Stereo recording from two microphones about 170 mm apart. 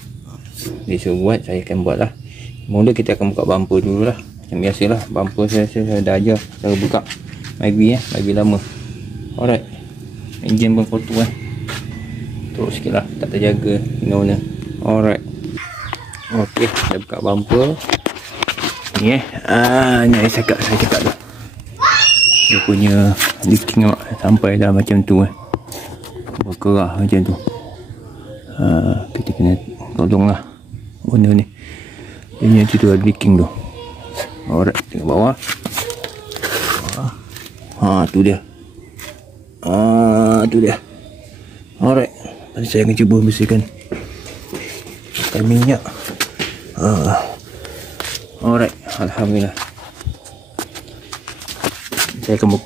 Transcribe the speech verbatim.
Dia suruh buat, saya akan buat lah. Mula kita akan buka bumper dulu lah. Macam biasalah, bumper saya, saya, saya dah ajar cara buka Myvi eh, Myvi lama. Alright, enjin pun kotor eh, teruk sikit lah, tak terjaga guna-guna. Alright, ok, dah buka bumper ni eh. Ah, ni saya cakap, saya cakap dah dia punya leaking sampai dah macam tu eh, berkerah macam tu. Ah, kita kena tolong lah benda ni, dia punya tu ada leaking tu. Alright, tengok bawah. Ha, tu dia. Ah, tu dia. Alright, nanti saya akan cuba bersihkan pakai minyak. Ah. Alright, alhamdulillah. Saya akan buka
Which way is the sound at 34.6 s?
15° left (ahead or behind).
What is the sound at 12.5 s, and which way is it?
Speech, 10° left (ahead or behind).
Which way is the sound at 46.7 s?
10° right (ahead or behind).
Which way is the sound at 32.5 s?
5° left (ahead or behind).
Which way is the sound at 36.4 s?
25° right (ahead or behind).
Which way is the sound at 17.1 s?
5° right (ahead or behind).